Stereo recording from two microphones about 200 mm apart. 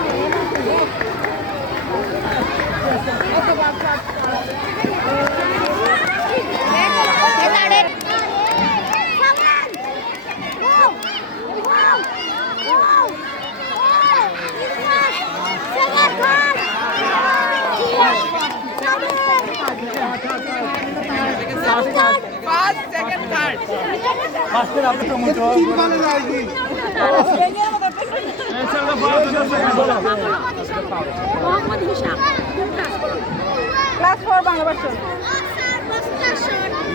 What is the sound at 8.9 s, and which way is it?
Run, 45° left (ahead or behind).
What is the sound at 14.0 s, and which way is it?
Run, 50° left (ahead or behind).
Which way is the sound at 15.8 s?
20° left (ahead or behind).